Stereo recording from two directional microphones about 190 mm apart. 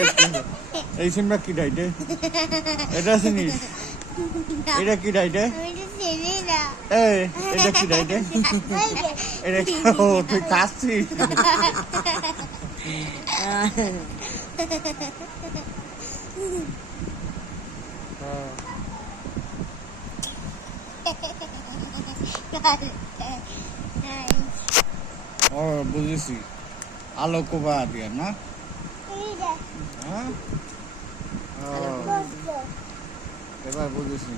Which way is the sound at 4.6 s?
Centre (ahead or behind).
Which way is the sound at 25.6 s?
5° left (ahead or behind).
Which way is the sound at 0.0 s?
5° left (ahead or behind).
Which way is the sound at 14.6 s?
5° left (ahead or behind).